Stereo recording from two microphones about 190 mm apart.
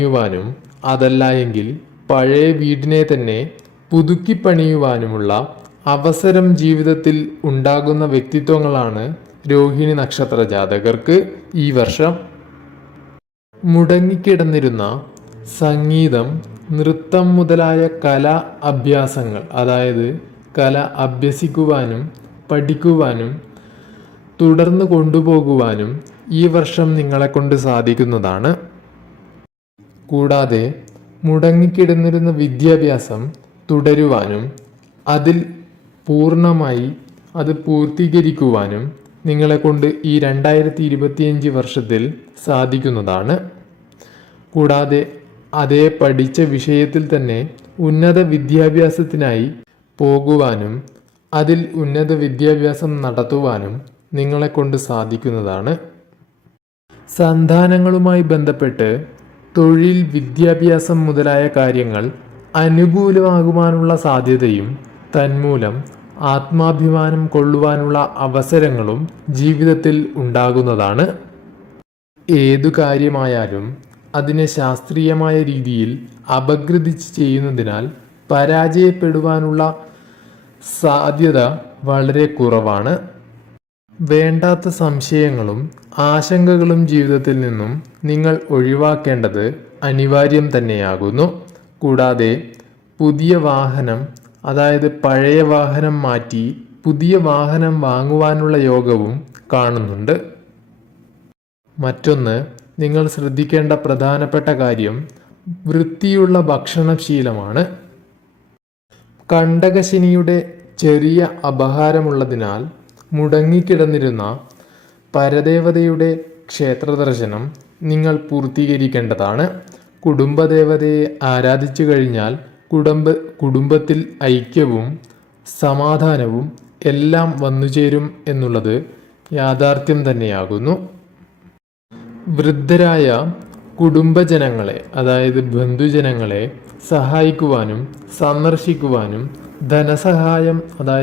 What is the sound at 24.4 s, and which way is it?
A man's voice, 35° left (ahead or behind).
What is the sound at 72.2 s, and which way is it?
A man's voice, 35° left (ahead or behind).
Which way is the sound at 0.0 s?
35° left (ahead or behind).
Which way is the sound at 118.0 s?
25° left (ahead or behind).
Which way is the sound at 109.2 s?
30° left (ahead or behind).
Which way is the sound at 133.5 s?
20° left (ahead or behind).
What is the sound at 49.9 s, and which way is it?
A man's voice, 30° left (ahead or behind).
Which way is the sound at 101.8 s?
30° left (ahead or behind).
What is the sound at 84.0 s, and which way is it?
Speech, 35° left (ahead or behind).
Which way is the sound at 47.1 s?
35° left (ahead or behind).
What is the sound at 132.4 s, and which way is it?
A man's voice, 35° left (ahead or behind).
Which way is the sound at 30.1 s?
30° left (ahead or behind).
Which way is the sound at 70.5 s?
35° left (ahead or behind).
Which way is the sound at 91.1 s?
25° left (ahead or behind).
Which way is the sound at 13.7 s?
30° left (ahead or behind).